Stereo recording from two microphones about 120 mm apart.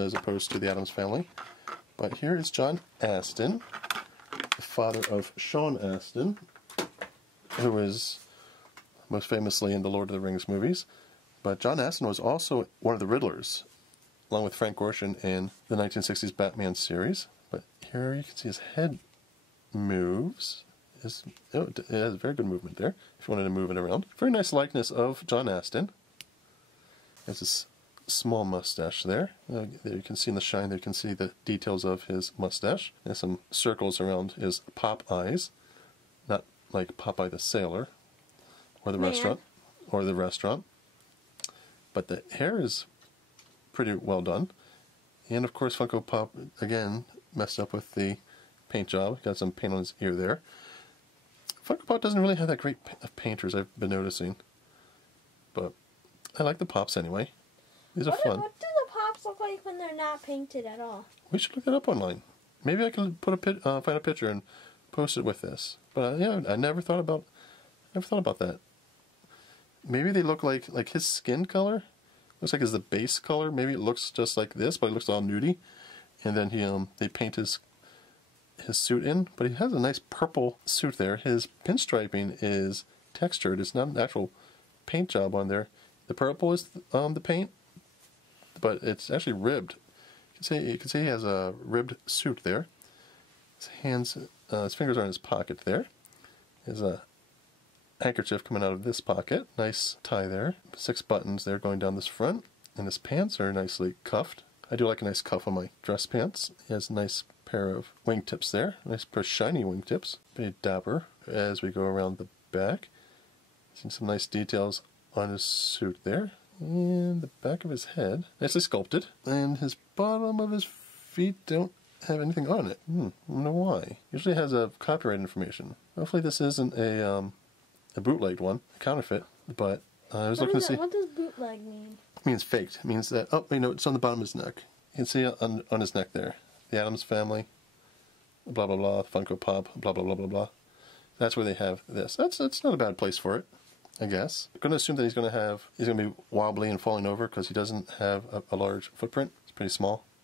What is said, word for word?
as opposed to the Addams Family. But here is John Astin, the father of Sean Astin, who is most famously in the Lord of the Rings movies. But John Astin was also one of the Riddlers, along with Frank Gorshin in the nineteen sixties Batman series. But here you can see his head moves. His, oh, it has very good movement there, if you wanted to move it around. Very nice likeness of John Astin. Has this small mustache there. Uh, there you can see in the shine, there you can see the details of his mustache. There's some circles around his pop eyes. Not like Popeye the Sailor, or the Man. restaurant, or the restaurant. But the hair is pretty well done. And of course Funko Pop, again, messed up with the paint job. Got some paint on his ear there. Funko Pop doesn't really have that great of painters, I've been noticing. But I like the Pops anyway. These are what, fun. What do the Pops look like when they're not painted at all? We should look that up online. Maybe I can put a pit, uh, find a picture and post it with this. But uh, yeah, I never thought about, never thought about that. Maybe they look like like his skin color. Looks like it's the base color. Maybe it looks just like this, but it looks all nudie. And then he um they paint his his suit in, but he has a nice purple suit there. His pinstriping is textured. It's not an actual paint job on there. The purple is um the paint, but it's actually ribbed. You can see you can see he has a ribbed suit there. His hands, uh, his fingers are in his pocket there. There's a handkerchief coming out of this pocket. Nice tie there. Six buttons there going down this front. And his pants are nicely cuffed. I do like a nice cuff on my dress pants. He has a nice pair of wingtips there. Nice pair of shiny wingtips. Very dapper as we go around the back. Seeing some nice details on his suit there. And the back of his head. Nicely sculpted. And his bottom of his feet don't have anything on it. Hmm, I don't know why. Usually it has a copyright information. Hopefully this isn't a um, a bootlegged one, a counterfeit, but uh, I was what looking to see. What does bootleg mean? It means faked. It means that, oh, wait, no, it's on the bottom of his neck. You can see on, on his neck there. The Addams Family, blah, blah, blah, Funko Pop, blah, blah, blah, blah, blah. That's where they have this. That's, that's not a bad place for it, I guess. I'm going to assume that he's going to have, he's going to be wobbly and falling over because he doesn't have a, a large footprint. It's pretty small.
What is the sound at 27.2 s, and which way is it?
Speech, 35° left (ahead or behind).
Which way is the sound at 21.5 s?
35° left (ahead or behind).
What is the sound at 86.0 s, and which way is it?
Speech, 40° left (ahead or behind).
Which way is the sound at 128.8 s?
40° left (ahead or behind).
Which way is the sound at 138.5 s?
40° left (ahead or behind).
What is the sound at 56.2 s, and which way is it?
Speech, 40° left (ahead or behind).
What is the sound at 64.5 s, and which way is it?
Speech, 40° left (ahead or behind).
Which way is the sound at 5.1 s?
30° left (ahead or behind).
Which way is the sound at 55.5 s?
40° left (ahead or behind).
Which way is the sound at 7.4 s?
35° left (ahead or behind).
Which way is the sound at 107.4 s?
40° left (ahead or behind).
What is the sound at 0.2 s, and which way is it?
Speech, 30° left (ahead or behind).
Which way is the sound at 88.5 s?
40° left (ahead or behind).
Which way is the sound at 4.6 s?
30° left (ahead or behind).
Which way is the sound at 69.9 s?
35° left (ahead or behind).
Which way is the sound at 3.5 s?
Centre (ahead or behind).